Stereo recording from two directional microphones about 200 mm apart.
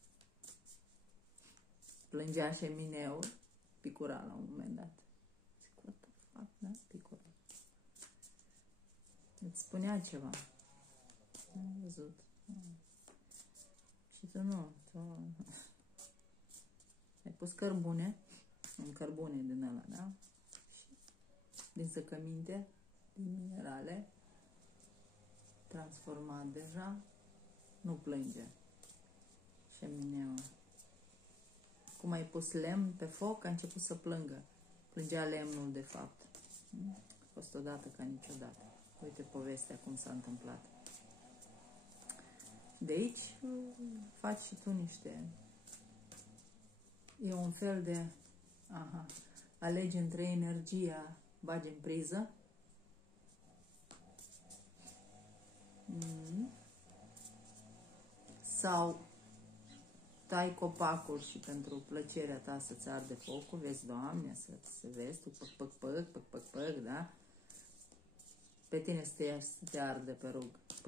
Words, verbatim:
Plângea și Emineul, picura la un moment dat. Zic, what the fuck, da? Picura. Îți spunea ceva. Am văzut. Și tu nu. Tu... Ai pus cărbune. Un cărbune din ăla, da? Și din săcăminte, din minerale, transformat deja, nu plânge. Și Emineul. Cum ai pus lemn pe foc, a început să plângă. Plângea lemnul, de fapt. A fost odată ca niciodată. Uite povestea cum s-a întâmplat. De aici faci și tu niște... E un fel de... Aha. Alegi între energia, bagi în priză. Mm. Sau tai copacul și pentru plăcerea ta să-ți arde focul, vezi, Doamne, să se vezi, tu păc, păc, păc, păc, păc, păc, da? Pe tine să te, ia, să te arde pe rug.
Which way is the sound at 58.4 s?
10° right (ahead or behind).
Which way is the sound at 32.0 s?
15° right (ahead or behind).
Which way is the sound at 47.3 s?
10° right (ahead or behind).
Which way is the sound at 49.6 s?
10° right (ahead or behind).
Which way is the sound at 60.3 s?
15° right (ahead or behind).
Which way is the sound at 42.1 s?
10° right (ahead or behind).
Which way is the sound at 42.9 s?
10° right (ahead or behind).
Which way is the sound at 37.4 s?
10° right (ahead or behind).